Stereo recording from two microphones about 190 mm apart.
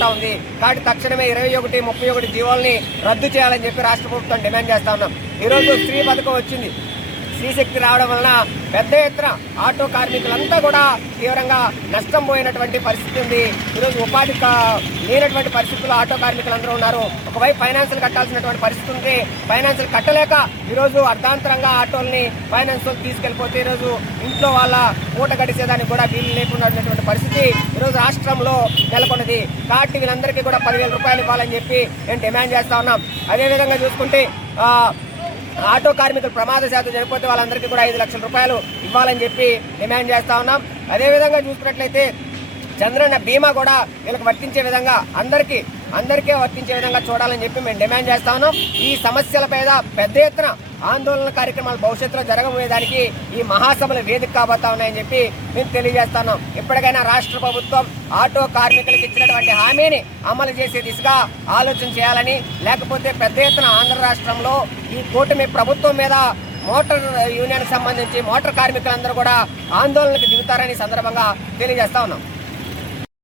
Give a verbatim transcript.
ఉంది. కాబట్టి తక్షణమే ఇరవై ఒకటి ముప్పై ఒకటి జీవోల్ని రద్దు చేయాలని చెప్పి రాష్ట్ర ప్రభుత్వం డిమాండ్ చేస్తా ఉన్నాం. ఈరోజు స్త్రీ పథకం వచ్చింది. స్త్రీశక్తి రావడం వలన పెద్ద ఎత్తున ఆటో కార్మికులంతా కూడా తీవ్రంగా నష్టం పోయినటువంటి పరిస్థితి ఉంది. ఈరోజు ఉపాధి లేనటువంటి పరిస్థితుల్లో ఆటో కార్మికులందరూ ఉన్నారు. ఒకవైపు ఫైనాన్షియల్ కట్టాల్సినటువంటి పరిస్థితి ఉంది. ఫైనాన్షియల్ కట్టలేక ఈరోజు అర్ధాంతరంగా ఆటోల్ని ఫైనాన్స్ తీసుకెళ్లిపోతే ఈరోజు ఇంట్లో వాళ్ళ పూట గడిచేదానికి కూడా వీలు లేకుండా ఉన్నటువంటి పరిస్థితి ఈరోజు రాష్ట్రంలో నెలకొన్నది. కాబట్టి వీళ్ళందరికీ కూడా పదివేల రూపాయలు ఇవ్వాలని చెప్పి మేము డిమాండ్ చేస్తా ఉన్నాం. అదేవిధంగా చూసుకుంటే ఆటో కార్మికులు ప్రమాద శాతం చనిపోతే వాళ్ళందరికీ కూడా ఐదు లక్షల రూపాయలు ఇవ్వాలని చెప్పి డిమాండ్ చేస్తా ఉన్నాం. అదేవిధంగా చూసుకున్నట్లయితే చంద్రన్న బీమా కూడా వీళ్ళకి వర్తించే విధంగా అందరికీ అందరికీ వర్తించే విధంగా చూడాలని చెప్పి మేము డిమాండ్ చేస్తా ఉన్నాం. ఈ సమస్యలపై పెద్ద ఎత్తున ఆందోళన కార్యక్రమాలు భవిష్యత్తులో జరగబోయేదానికి ఈ మహాసభల వేదిక కాబోతా ఉన్నాయని చెప్పి మేము తెలియజేస్తున్నాం. ఇప్పటికైనా రాష్ట్ర ప్రభుత్వం ఆటో కార్మికులకు ఇచ్చినటువంటి హామీని అమలు చేసే దిశగా ఆలోచన చేయాలని, లేకపోతే పెద్ద ఎత్తున ఆంధ్ర రాష్ట్రంలో ఈ కూటమి ప్రభుత్వం మీద మోటార్ యూనియన్ సంబంధించి మోటార్ కార్మికులందరూ కూడా ఆందోళనకు దిగుతారని సందర్భంగా తెలియజేస్తా ఉన్నాం.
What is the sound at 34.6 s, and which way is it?
Speech, 10° left (ahead or behind).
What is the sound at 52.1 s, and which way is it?
Speech, 40° left (ahead or behind).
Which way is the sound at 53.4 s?
10° left (ahead or behind).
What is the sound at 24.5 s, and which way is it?
Speech, 10° left (ahead or behind).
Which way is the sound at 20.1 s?
10° left (ahead or behind).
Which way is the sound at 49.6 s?
40° left (ahead or behind).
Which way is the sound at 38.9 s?
10° left (ahead or behind).